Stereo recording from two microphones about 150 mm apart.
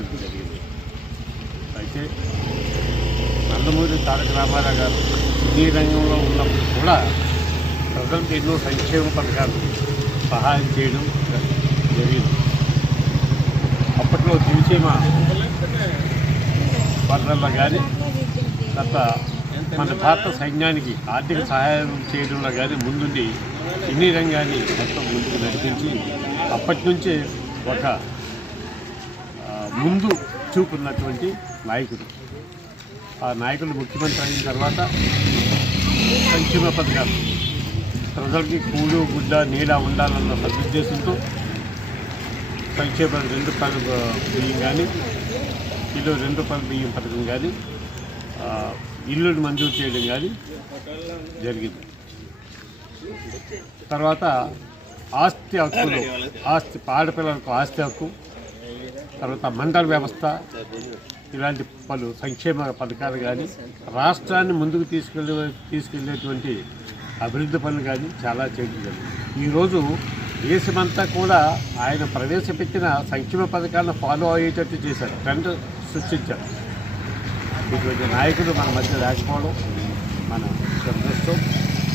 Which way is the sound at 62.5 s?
5° right (ahead or behind).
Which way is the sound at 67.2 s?
5° right (ahead or behind).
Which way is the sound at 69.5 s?
Centre (ahead or behind).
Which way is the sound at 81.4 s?
90° right.